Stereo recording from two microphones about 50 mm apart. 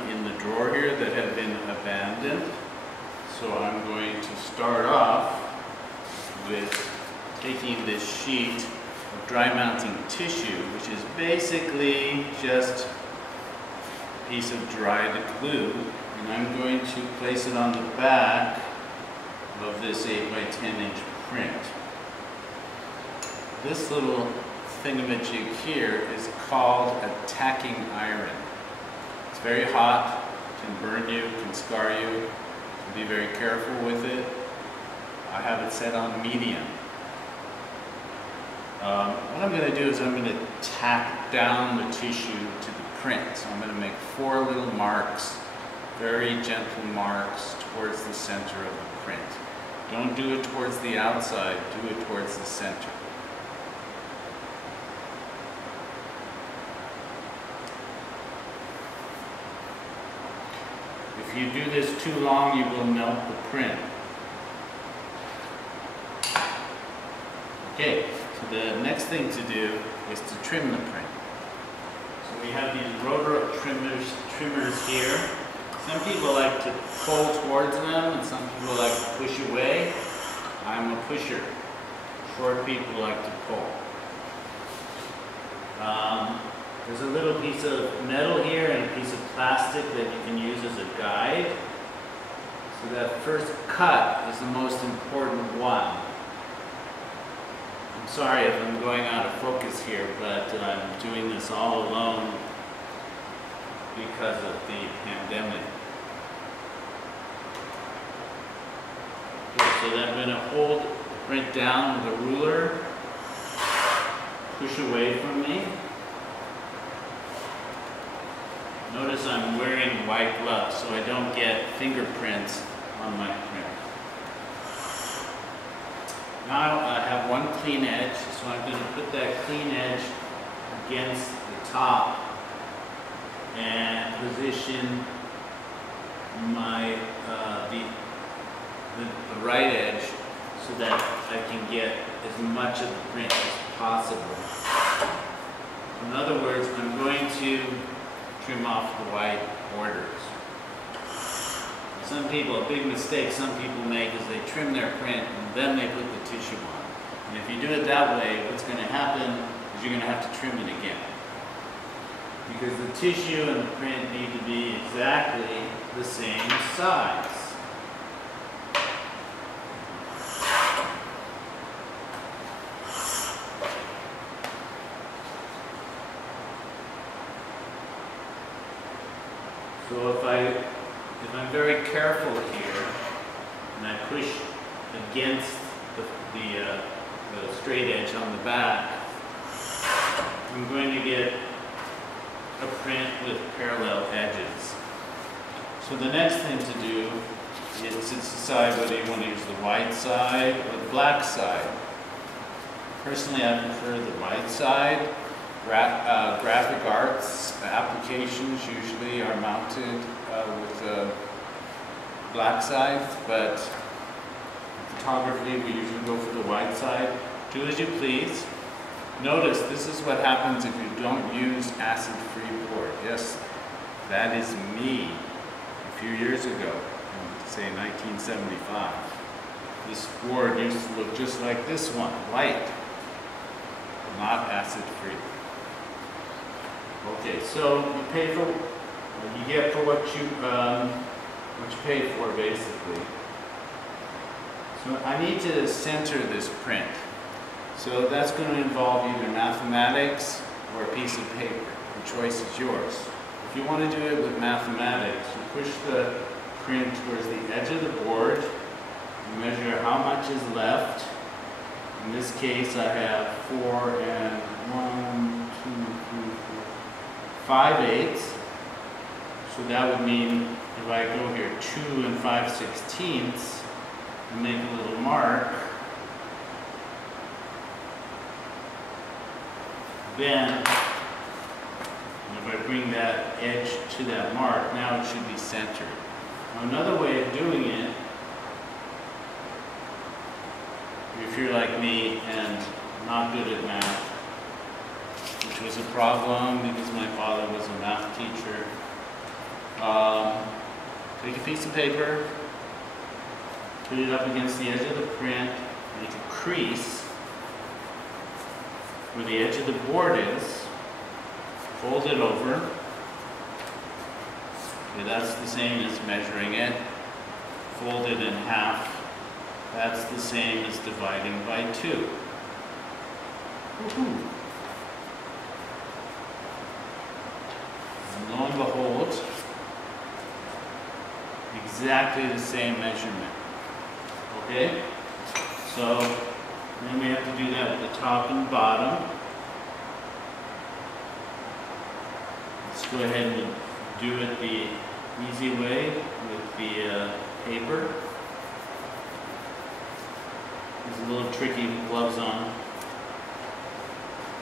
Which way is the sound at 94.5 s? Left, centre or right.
Centre.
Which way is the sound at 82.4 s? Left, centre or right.
Centre.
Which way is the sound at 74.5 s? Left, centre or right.
Centre.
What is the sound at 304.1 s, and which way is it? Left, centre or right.
A man's voice, centre.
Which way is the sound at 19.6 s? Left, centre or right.
Centre.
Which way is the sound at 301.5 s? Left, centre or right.
Centre.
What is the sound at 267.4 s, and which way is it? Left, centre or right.
A man's voice, centre.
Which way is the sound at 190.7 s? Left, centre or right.
Centre.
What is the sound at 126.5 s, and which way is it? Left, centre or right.
A man's voice, centre.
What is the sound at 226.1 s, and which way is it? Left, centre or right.
A man's voice, centre.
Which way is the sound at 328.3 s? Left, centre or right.
Centre.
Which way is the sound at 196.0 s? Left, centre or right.
Centre.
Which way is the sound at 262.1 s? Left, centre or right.
Centre.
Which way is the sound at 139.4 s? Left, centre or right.
Centre.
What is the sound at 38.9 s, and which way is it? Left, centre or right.
A man's voice, centre.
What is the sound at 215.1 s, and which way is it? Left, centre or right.
A man's voice, centre.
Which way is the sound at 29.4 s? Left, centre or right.
Centre.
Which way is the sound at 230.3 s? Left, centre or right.
Centre.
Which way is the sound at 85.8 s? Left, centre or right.
Centre.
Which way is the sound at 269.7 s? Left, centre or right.
Centre.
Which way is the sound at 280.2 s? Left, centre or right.
Centre.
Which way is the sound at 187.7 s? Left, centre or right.
Centre.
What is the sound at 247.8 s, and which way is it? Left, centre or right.
A man's voice, centre.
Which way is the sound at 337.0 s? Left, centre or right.
Centre.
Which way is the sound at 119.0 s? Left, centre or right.
Centre.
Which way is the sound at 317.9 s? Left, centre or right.
Centre.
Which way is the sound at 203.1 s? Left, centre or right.
Centre.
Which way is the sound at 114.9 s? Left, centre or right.
Centre.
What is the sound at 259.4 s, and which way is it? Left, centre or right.
A man's voice, centre.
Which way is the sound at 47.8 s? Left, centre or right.
Centre.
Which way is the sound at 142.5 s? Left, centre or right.
Centre.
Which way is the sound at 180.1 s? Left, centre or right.
Centre.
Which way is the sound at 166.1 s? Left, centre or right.
Centre.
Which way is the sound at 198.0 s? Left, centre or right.
Centre.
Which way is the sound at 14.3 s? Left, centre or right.
Centre.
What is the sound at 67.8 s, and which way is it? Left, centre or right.
A man's voice, centre.